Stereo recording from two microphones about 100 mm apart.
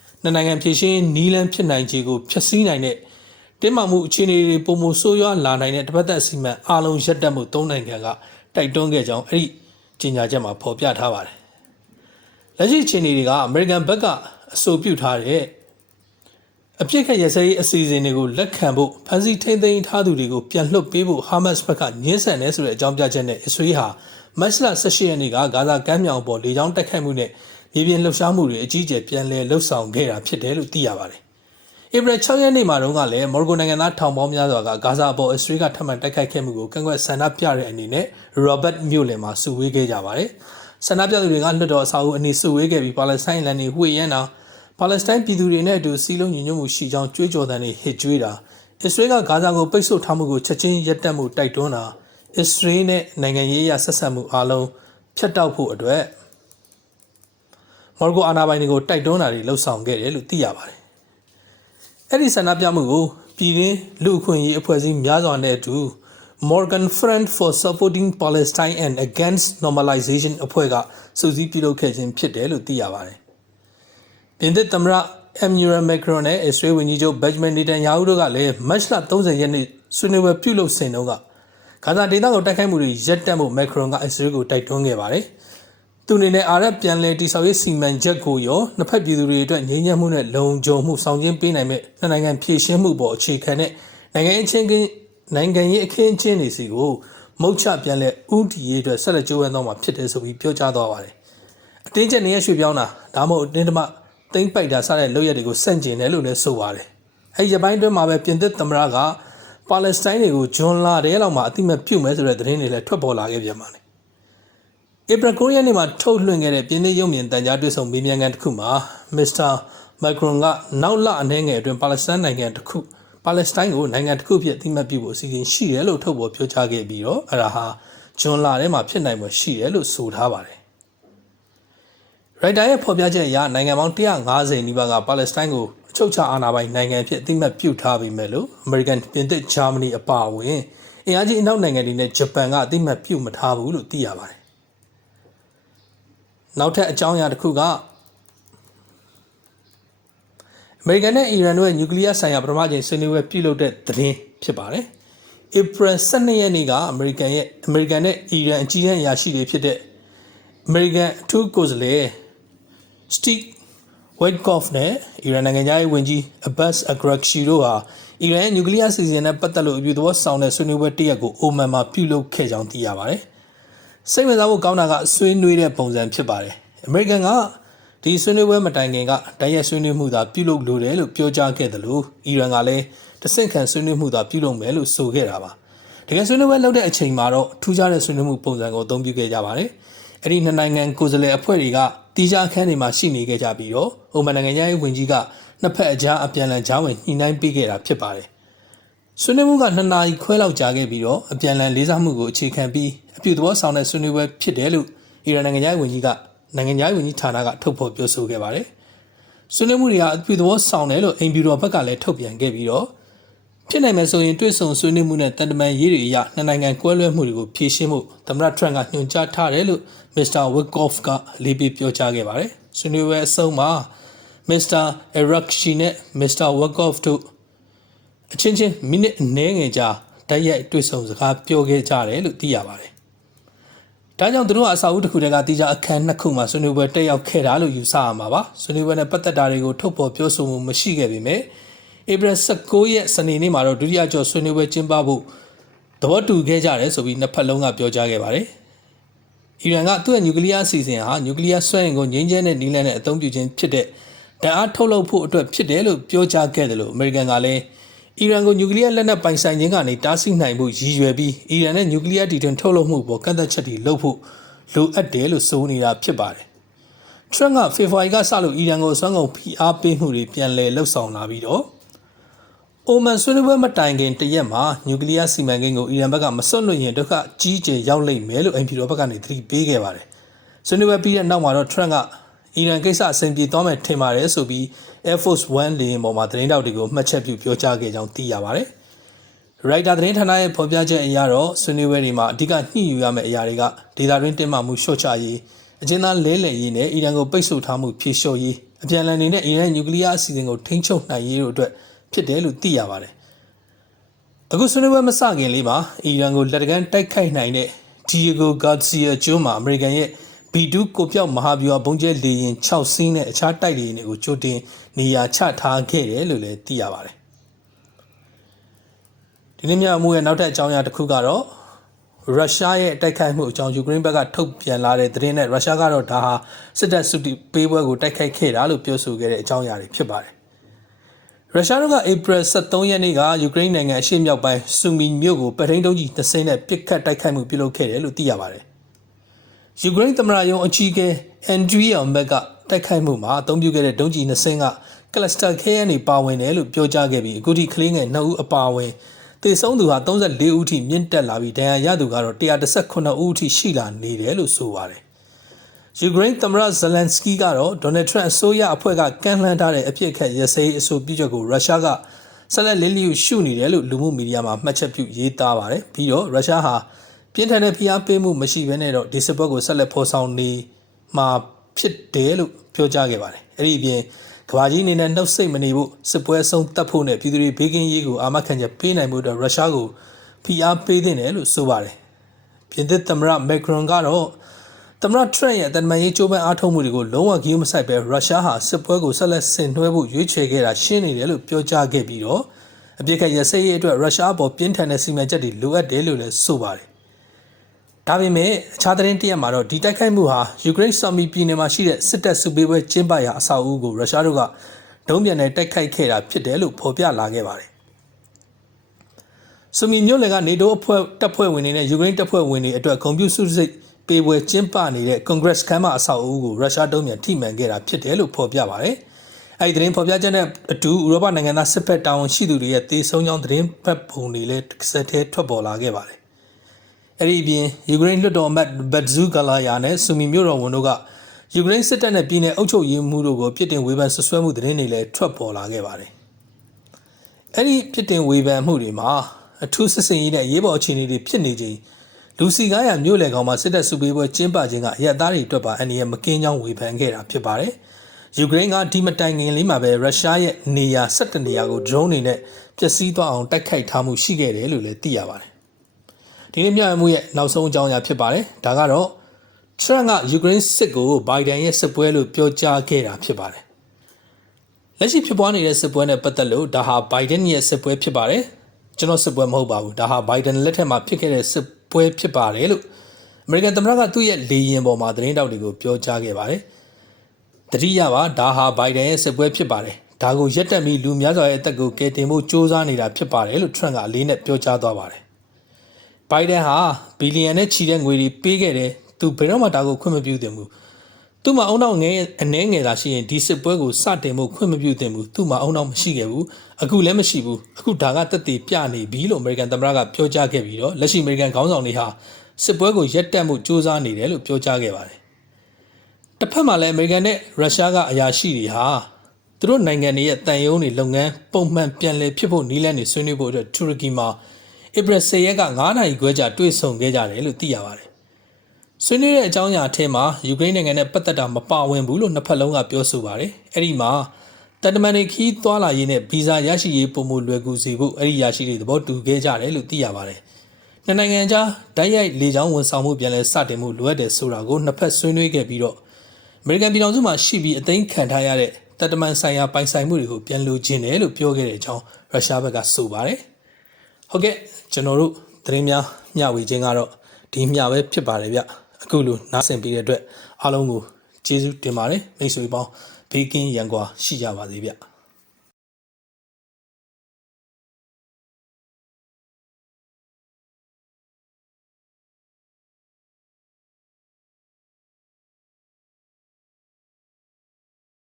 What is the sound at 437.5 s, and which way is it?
A man's voice, 35° left (ahead or behind).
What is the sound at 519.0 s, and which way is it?
Speech, 50° left (ahead or behind).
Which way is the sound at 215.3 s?
60° left (ahead or behind).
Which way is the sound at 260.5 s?
40° left (ahead or behind).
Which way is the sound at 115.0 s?
35° left (ahead or behind).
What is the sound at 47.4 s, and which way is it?
Speech, 35° left (ahead or behind).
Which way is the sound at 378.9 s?
30° left (ahead or behind).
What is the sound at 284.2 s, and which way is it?
A man's voice, 35° left (ahead or behind).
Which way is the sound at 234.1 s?
55° left (ahead or behind).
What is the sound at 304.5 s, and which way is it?
A man's voice, 35° left (ahead or behind).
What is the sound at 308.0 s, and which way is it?
A man's voice, 35° left (ahead or behind).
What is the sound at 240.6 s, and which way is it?
Speech, 55° left (ahead or behind).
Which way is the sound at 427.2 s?
35° left (ahead or behind).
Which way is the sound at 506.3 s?
60° left (ahead or behind).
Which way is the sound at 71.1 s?
35° left (ahead or behind).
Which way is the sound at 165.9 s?
35° left (ahead or behind).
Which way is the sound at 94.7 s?
35° left (ahead or behind).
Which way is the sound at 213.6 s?
50° left (ahead or behind).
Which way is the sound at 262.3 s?
35° left (ahead or behind).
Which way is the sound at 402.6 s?
25° left (ahead or behind).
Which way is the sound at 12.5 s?
50° left (ahead or behind).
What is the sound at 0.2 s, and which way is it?
Speech, 50° left (ahead or behind).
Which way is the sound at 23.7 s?
45° left (ahead or behind).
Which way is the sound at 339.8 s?
30° left (ahead or behind).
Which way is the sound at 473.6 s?
45° left (ahead or behind).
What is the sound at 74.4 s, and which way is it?
Speech, 35° left (ahead or behind).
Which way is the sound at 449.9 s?
25° left (ahead or behind).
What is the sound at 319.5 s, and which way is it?
A man's voice, 40° left (ahead or behind).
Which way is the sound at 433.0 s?
20° left (ahead or behind).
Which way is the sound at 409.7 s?
30° left (ahead or behind).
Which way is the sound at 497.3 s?
50° left (ahead or behind).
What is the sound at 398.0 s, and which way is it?
Speech, 30° left (ahead or behind).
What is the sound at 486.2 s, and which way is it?
Speech, 55° left (ahead or behind).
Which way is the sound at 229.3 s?
55° left (ahead or behind).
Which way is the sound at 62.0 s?
30° left (ahead or behind).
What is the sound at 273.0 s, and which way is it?
Speech, 30° left (ahead or behind).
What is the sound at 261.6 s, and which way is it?
Speech, 35° right (ahead or behind).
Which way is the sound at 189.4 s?
45° left (ahead or behind).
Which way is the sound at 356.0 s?
30° left (ahead or behind).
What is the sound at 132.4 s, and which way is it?
Speech, 40° left (ahead or behind).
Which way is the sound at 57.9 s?
35° left (ahead or behind).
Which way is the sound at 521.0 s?
60° left (ahead or behind).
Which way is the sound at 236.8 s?
50° left (ahead or behind).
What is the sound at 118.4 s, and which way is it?
Speech, 35° left (ahead or behind).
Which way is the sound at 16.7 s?
50° left (ahead or behind).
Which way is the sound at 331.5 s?
25° left (ahead or behind).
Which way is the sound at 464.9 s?
50° left (ahead or behind).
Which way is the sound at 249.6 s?
60° left (ahead or behind).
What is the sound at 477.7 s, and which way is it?
Speech, 60° left (ahead or behind).